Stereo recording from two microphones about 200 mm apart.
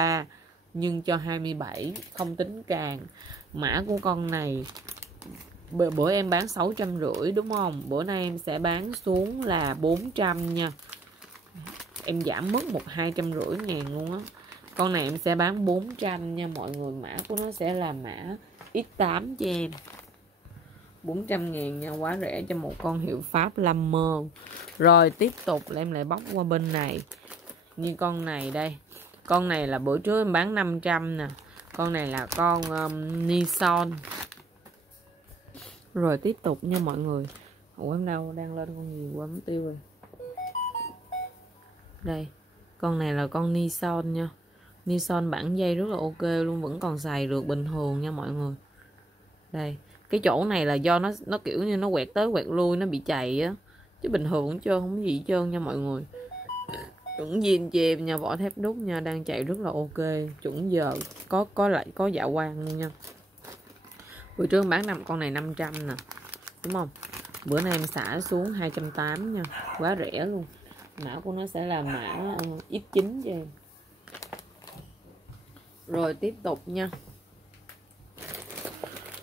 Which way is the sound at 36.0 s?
15° right (ahead or behind).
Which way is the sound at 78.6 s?
10° right (ahead or behind).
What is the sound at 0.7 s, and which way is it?
Speech, 20° right (ahead or behind).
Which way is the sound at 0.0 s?
15° right (ahead or behind).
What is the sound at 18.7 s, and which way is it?
A woman's voice, 35° right (ahead or behind).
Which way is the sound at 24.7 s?
55° left (ahead or behind).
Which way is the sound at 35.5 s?
Centre (ahead or behind).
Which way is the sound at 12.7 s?
20° right (ahead or behind).